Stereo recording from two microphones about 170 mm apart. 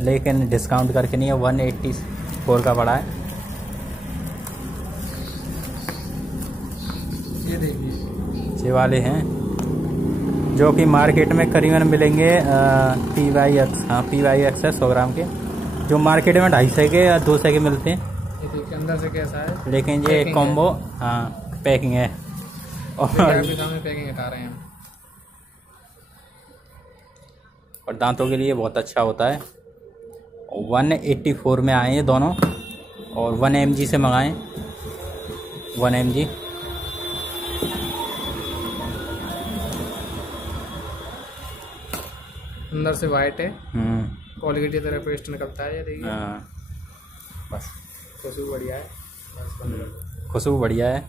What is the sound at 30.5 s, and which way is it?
Speech, 5° right (ahead or behind).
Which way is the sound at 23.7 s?
65° left (ahead or behind).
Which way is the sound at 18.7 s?
60° left (ahead or behind).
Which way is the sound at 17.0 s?
10° right (ahead or behind).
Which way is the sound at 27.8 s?
5° right (ahead or behind).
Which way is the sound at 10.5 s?
5° right (ahead or behind).